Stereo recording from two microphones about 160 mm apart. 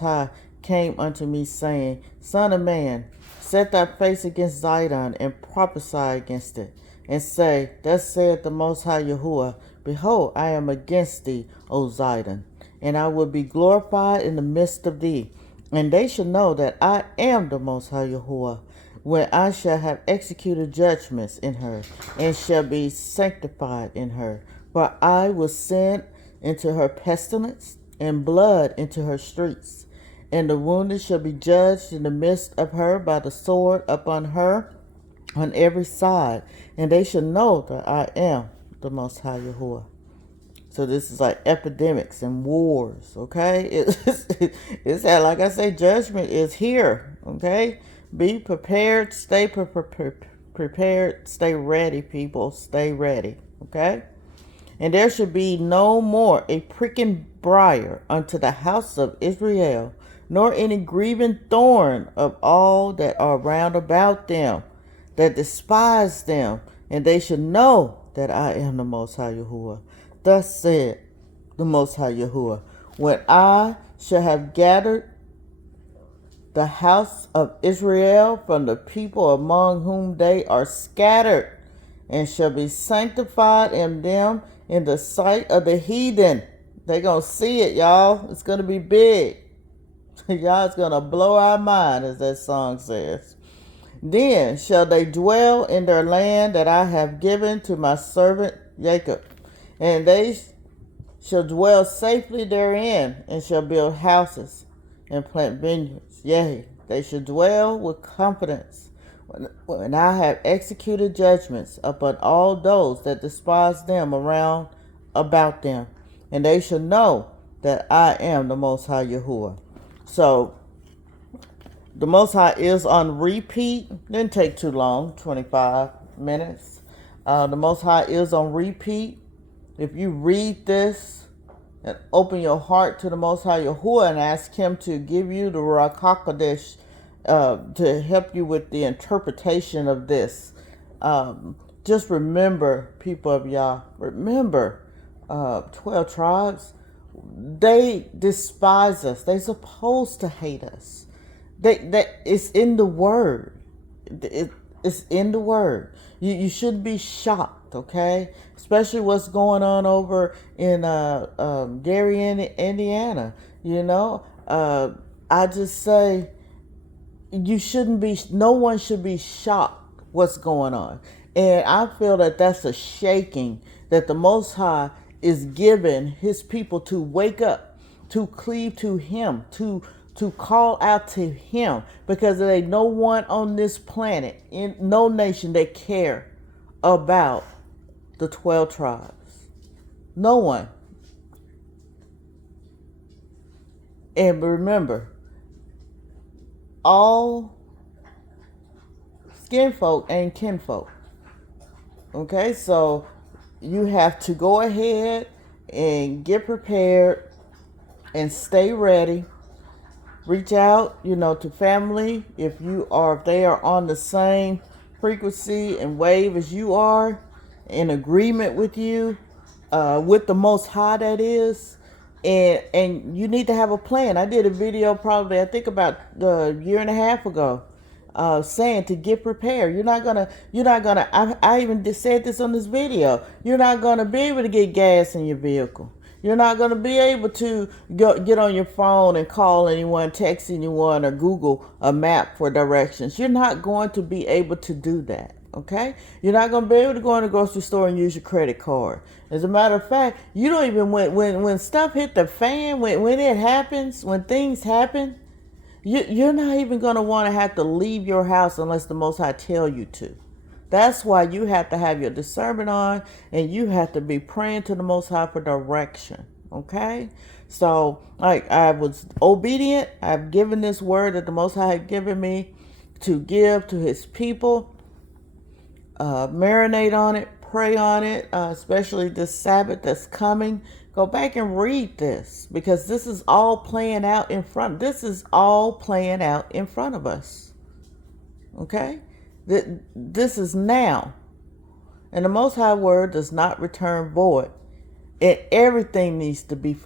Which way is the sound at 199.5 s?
40° left (ahead or behind).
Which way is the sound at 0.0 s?
40° left (ahead or behind).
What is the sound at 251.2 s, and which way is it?
Speech, 35° left (ahead or behind).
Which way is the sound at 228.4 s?
40° left (ahead or behind).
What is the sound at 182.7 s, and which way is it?
Speech, 35° left (ahead or behind).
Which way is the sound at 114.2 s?
40° left (ahead or behind).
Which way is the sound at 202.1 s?
40° left (ahead or behind).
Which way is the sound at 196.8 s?
40° left (ahead or behind).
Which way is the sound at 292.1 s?
35° left (ahead or behind).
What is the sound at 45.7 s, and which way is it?
Speech, 40° left (ahead or behind).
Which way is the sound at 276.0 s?
35° left (ahead or behind).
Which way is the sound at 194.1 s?
40° left (ahead or behind).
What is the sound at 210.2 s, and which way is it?
Speech, 40° left (ahead or behind).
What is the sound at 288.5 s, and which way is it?
Speech, 40° left (ahead or behind).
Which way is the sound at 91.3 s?
35° left (ahead or behind).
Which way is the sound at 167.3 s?
40° left (ahead or behind).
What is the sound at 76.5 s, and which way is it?
A woman's voice, 40° left (ahead or behind).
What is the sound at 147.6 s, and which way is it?
A woman's voice, 40° left (ahead or behind).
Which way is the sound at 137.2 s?
40° left (ahead or behind).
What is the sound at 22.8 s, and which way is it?
Speech, 40° left (ahead or behind).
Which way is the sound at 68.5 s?
40° left (ahead or behind).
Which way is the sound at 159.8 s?
35° left (ahead or behind).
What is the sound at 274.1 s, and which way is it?
Speech, 35° left (ahead or behind).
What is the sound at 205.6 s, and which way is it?
Speech, 40° left (ahead or behind).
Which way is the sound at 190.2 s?
35° left (ahead or behind).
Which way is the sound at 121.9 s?
40° left (ahead or behind).